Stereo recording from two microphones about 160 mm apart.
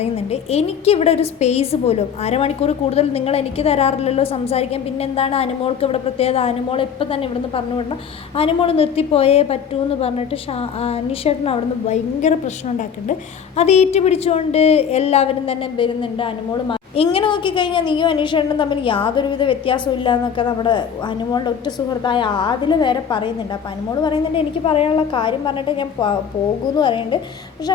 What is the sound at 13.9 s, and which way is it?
A woman's voice, 40° left (ahead or behind).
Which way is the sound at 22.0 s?
30° left (ahead or behind).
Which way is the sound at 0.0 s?
40° left (ahead or behind).